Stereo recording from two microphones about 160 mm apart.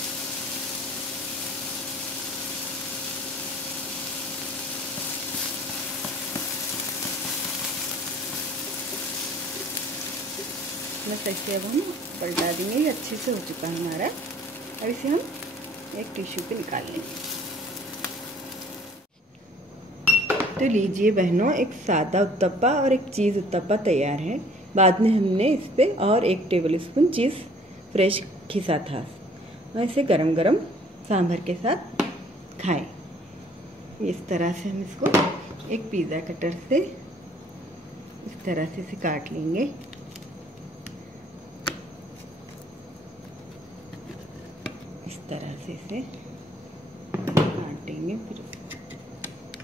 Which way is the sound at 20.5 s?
50° right (ahead or behind).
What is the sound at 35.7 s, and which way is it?
Speech, 50° right (ahead or behind).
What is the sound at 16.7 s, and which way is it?
Speech, 55° right (ahead or behind).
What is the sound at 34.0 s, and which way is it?
Speech, 50° right (ahead or behind).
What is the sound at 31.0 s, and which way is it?
A woman's voice, 45° right (ahead or behind).